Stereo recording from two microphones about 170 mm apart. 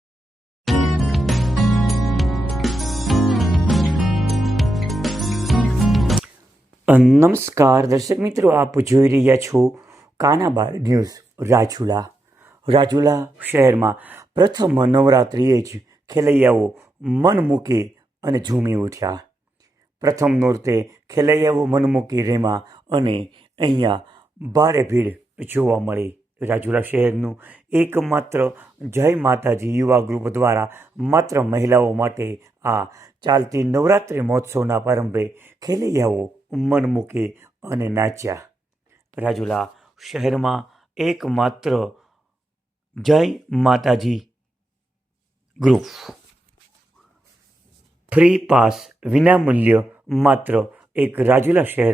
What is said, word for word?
નમસ્કાર દર્શક મિત્રો, આપ જોઈ રહ્યા છો કાનાબાર ન્યૂઝ. રાજુલા રાજુલા શહેરમાં પ્રથમ નવરાત્રિએ જ ખેલૈયાઓ મન મૂકી અને ઝૂમી ઉઠ્યા. પ્રથમ નોરતે ખેલૈયાઓ મન મૂકી રેમાં અને અહીંયા ભારે ભીડ જોવા મળી. રાજુલા શહેરનું એકમાત્ર જય માતાજી યુવા ગ્રુપ દ્વારા માત્ર મહિલાઓ માટે આ ચાલતી નવરાત્રિ મહોત્સવના પ્રારંભે ખેલૈયાઓ મન મૂકી અને નાચ્યા. રાજુલા શહેરમાં એકમાત્ર જય માતાજી ગ્રુપ ફ્રી પાસ વિનામૂલ્ય માત્ર એક રાજુલા શહેર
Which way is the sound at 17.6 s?
20° right (ahead or behind).